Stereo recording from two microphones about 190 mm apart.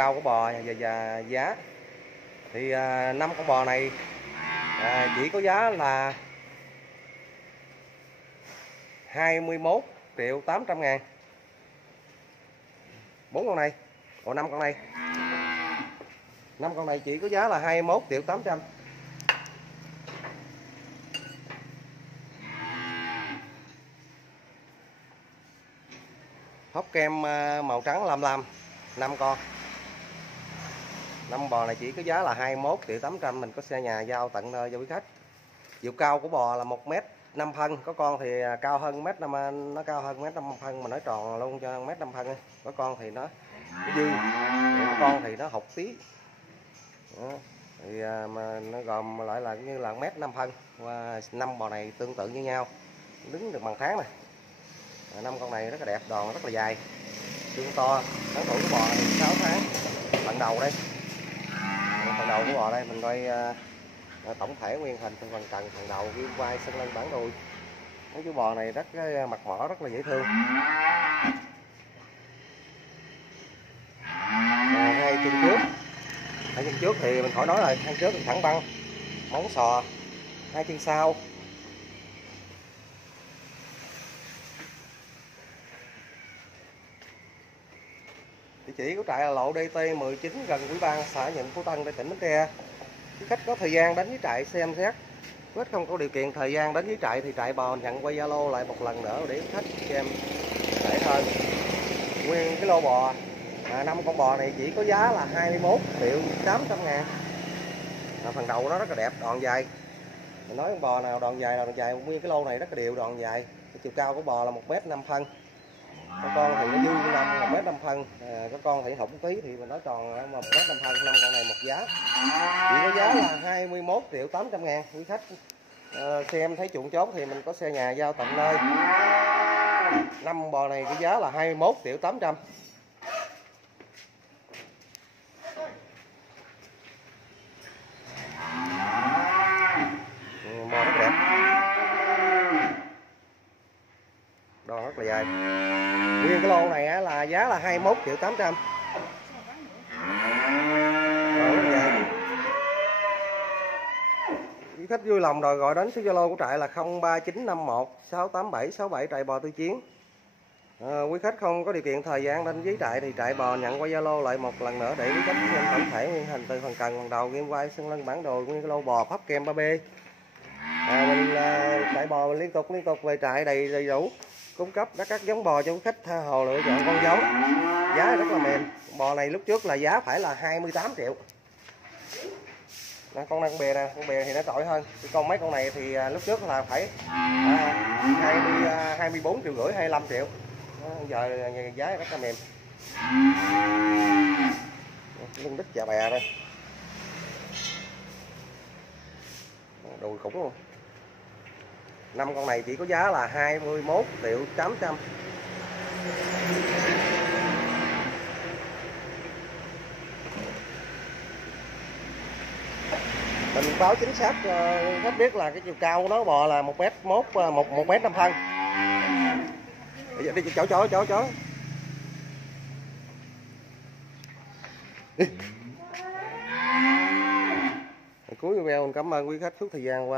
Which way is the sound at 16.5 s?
20° right (ahead or behind).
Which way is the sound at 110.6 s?
25° right (ahead or behind).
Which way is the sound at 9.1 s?
Centre (ahead or behind).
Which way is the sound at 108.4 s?
5° right (ahead or behind).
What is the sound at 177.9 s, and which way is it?
Speech, 5° right (ahead or behind).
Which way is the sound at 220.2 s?
Centre (ahead or behind).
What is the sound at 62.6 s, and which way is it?
Speech, centre (ahead or behind).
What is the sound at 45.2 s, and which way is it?
Speech, 5° left (ahead or behind).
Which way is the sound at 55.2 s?
Centre (ahead or behind).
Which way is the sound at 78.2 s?
5° left (ahead or behind).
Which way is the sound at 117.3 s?
25° right (ahead or behind).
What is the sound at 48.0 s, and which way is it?
Speech, 10° left (ahead or behind).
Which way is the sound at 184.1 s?
5° left (ahead or behind).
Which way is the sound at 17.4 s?
Centre (ahead or behind).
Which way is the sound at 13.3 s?
Centre (ahead or behind).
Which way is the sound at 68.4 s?
10° left (ahead or behind).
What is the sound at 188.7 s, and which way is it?
Speech, 5° left (ahead or behind).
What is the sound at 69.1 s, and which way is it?
Speech, 5° left (ahead or behind).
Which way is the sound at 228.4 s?
15° left (ahead or behind).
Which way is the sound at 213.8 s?
20° right (ahead or behind).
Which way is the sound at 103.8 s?
15° right (ahead or behind).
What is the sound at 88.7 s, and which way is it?
Speech, centre (ahead or behind).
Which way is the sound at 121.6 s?
20° right (ahead or behind).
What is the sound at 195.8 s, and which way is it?
Speech, centre (ahead or behind).